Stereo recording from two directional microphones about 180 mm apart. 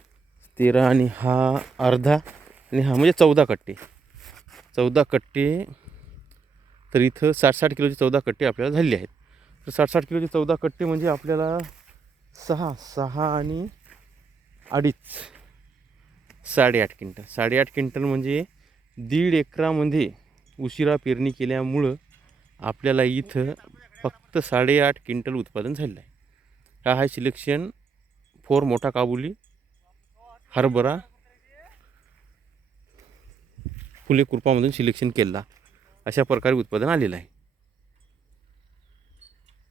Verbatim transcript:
तेरा आणि हा अर्धा आणि हा म्हणजे चौदा कट्टे चौदा कट्टे तर इथं साठ साठ किलोचे चौदा कट्टे आपल्याला झालेले आहेत. तर साठ साठ किलोचे चौदा कट्टे म्हणजे आपल्याला सहा सहा आणि अडीच साडेआठ क्विंटल साडेआठ क्विंटल म्हणजे दीड एकरामध्ये उशिरा पेरणी केल्यामुळं आपल्याला इथं फक्त साडेआठ क्विंटल उत्पादन झालेलं आहे. हा आहे सिलेक्शन फोर मोठा काबुली हरभरा फुले कृपामधून सिलेक्शन केला. अशा प्रकारे उत्पादन आलेलं आहे.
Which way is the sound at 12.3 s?
20° right (ahead or behind).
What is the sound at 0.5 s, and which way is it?
Speech, 10° left (ahead or behind).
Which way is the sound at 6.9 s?
15° right (ahead or behind).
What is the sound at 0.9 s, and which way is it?
Speech, 10° right (ahead or behind).